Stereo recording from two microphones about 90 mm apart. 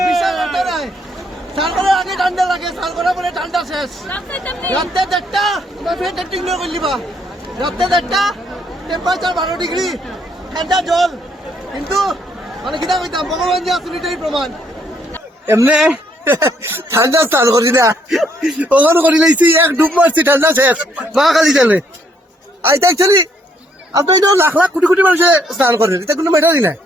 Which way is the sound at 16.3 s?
30° right (ahead or behind).